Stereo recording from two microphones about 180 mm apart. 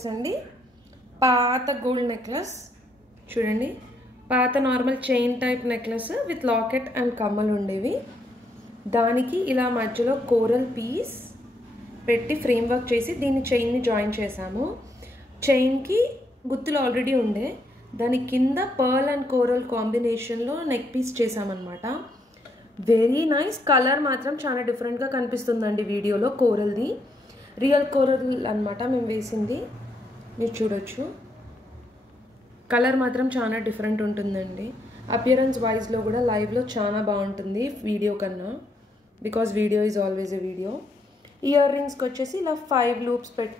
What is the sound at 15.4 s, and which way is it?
A woman's voice, 55° right (ahead or behind).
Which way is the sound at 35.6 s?
20° right (ahead or behind).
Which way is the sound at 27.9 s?
30° right (ahead or behind).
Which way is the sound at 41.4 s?
20° right (ahead or behind).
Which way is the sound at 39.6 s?
15° right (ahead or behind).